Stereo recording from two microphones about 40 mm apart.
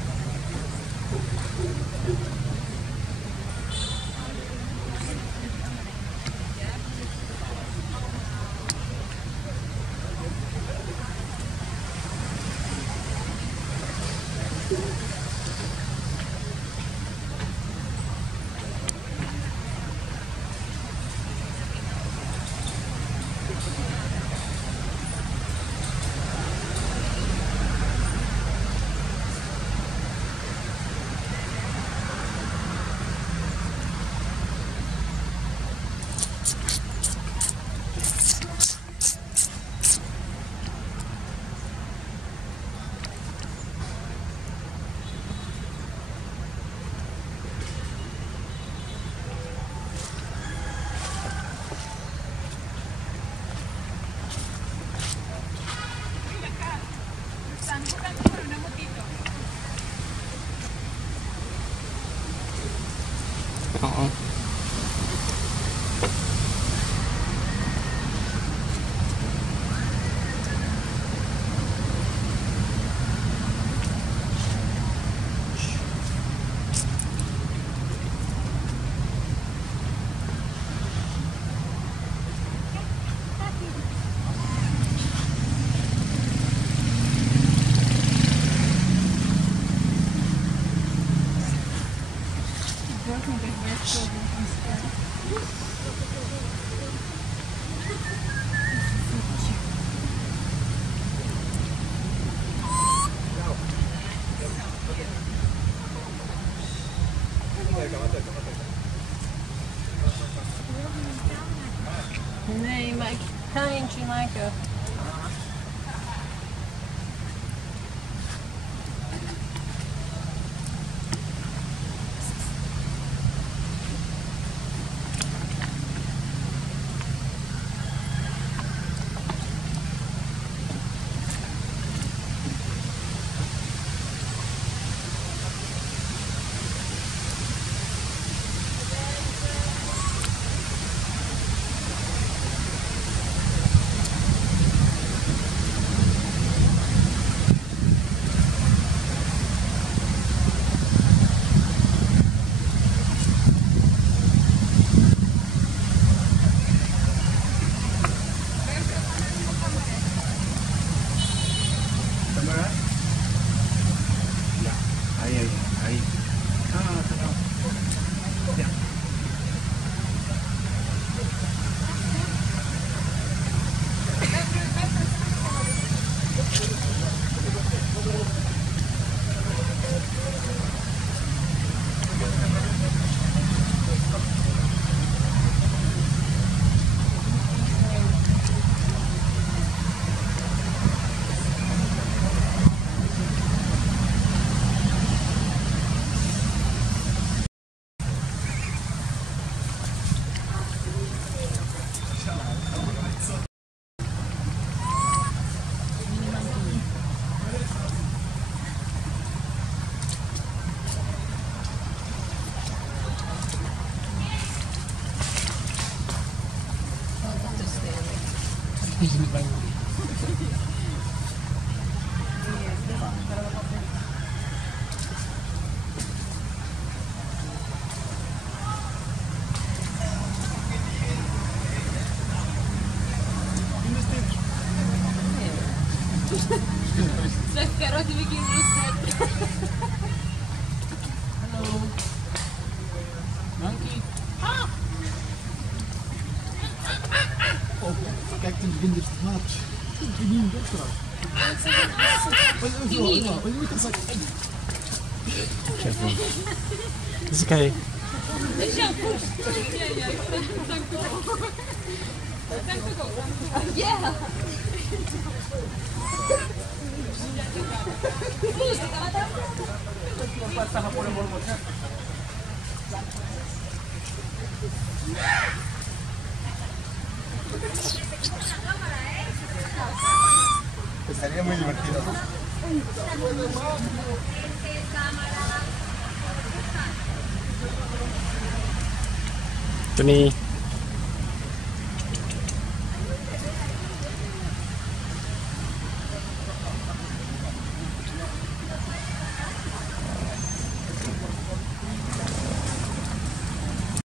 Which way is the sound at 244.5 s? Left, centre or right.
Centre.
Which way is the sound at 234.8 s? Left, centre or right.
Centre.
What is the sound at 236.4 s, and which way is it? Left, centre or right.
Speech, centre.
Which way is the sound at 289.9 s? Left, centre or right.
Centre.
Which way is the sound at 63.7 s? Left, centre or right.
Centre.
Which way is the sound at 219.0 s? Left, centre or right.
Left.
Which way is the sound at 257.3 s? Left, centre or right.
Centre.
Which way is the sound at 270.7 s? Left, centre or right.
Centre.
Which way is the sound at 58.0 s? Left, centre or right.
Centre.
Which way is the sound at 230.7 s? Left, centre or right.
Centre.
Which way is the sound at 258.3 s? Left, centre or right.
Left.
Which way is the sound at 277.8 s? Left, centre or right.
Centre.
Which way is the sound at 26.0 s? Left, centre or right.
Centre.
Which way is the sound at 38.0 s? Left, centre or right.
Centre.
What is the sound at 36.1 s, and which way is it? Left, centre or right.
Vehicle, centre.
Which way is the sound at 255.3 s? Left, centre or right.
Left.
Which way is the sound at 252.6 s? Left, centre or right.
Left.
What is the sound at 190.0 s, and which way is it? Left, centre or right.
Vehicle, centre.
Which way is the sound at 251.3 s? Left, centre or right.
Left.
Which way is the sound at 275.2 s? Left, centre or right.
Centre.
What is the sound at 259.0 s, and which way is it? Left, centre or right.
Speech, left.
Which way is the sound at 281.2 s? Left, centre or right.
Centre.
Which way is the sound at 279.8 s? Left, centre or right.
Centre.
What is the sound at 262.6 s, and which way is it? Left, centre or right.
Speech, left.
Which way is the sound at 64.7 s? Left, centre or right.
Centre.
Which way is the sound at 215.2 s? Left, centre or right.
Centre.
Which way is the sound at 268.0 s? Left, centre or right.
Centre.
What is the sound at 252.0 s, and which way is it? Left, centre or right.
Crow, left.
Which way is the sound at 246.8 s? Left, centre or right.
Left.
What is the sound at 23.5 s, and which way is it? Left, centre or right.
Vehicle, centre.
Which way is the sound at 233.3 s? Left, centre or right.
Centre.